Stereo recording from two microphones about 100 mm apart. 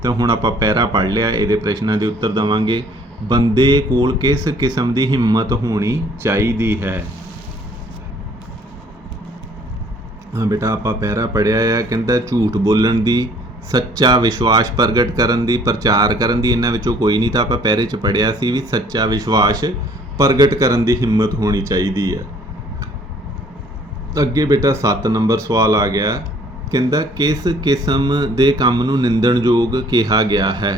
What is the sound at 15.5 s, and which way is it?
Speech, 35° right (ahead or behind).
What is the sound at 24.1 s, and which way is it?
Speech, 35° right (ahead or behind).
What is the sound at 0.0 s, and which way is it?
Speech, 45° right (ahead or behind).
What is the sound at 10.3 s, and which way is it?
Speech, 30° right (ahead or behind).